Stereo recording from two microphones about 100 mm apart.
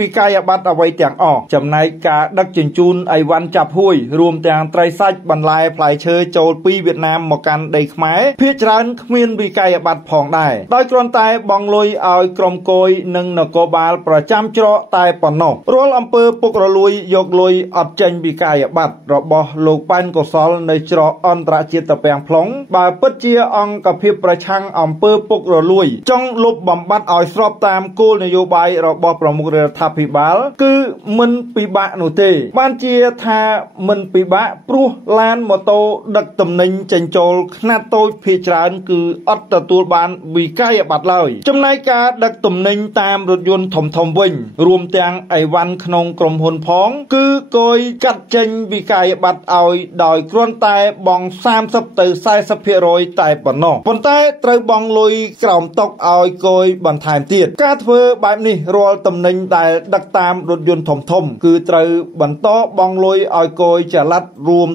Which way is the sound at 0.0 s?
30° right (ahead or behind).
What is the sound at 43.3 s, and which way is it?
Speech, 25° right (ahead or behind).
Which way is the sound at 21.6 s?
25° right (ahead or behind).